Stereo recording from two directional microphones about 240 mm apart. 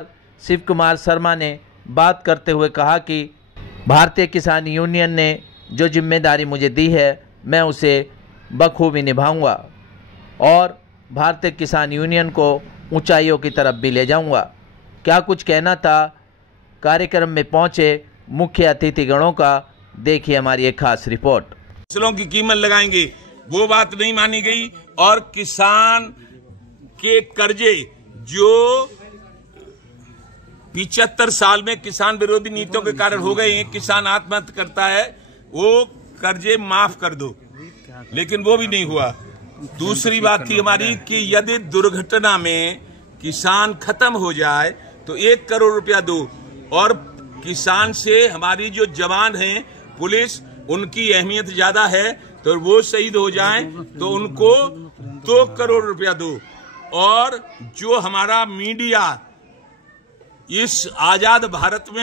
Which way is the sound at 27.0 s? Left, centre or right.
Centre.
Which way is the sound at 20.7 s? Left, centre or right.
Left.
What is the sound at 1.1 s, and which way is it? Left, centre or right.
A man's voice, left.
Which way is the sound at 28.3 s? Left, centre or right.
Centre.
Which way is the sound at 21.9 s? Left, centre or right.
Centre.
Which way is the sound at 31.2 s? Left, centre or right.
Centre.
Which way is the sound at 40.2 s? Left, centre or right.
Centre.